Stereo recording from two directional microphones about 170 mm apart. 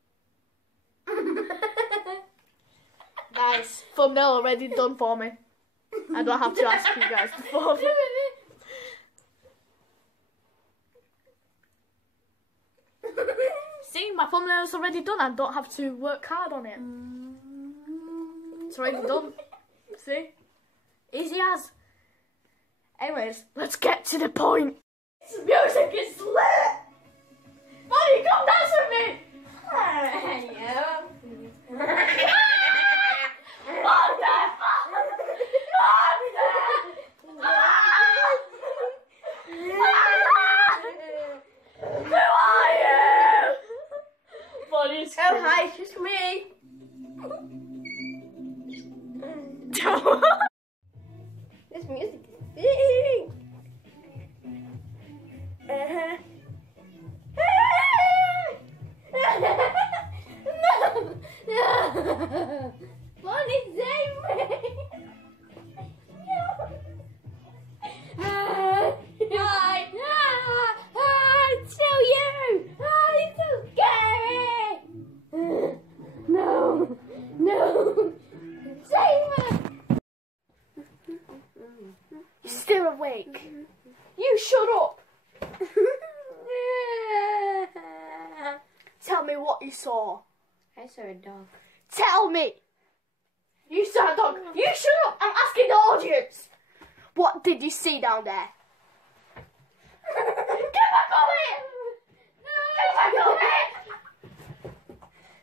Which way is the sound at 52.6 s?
10° left (ahead or behind).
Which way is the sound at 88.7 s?
15° right (ahead or behind).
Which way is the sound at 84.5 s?
25° right (ahead or behind).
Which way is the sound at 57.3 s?
Centre (ahead or behind).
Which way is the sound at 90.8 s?
Centre (ahead or behind).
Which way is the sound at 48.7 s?
10° left (ahead or behind).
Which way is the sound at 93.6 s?
10° right (ahead or behind).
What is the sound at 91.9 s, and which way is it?
A woman's voice, 15° right (ahead or behind).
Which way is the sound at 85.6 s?
Centre (ahead or behind).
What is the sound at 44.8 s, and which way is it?
A woman's voice, 5° left (ahead or behind).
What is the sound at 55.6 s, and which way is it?
Music, 10° right (ahead or behind).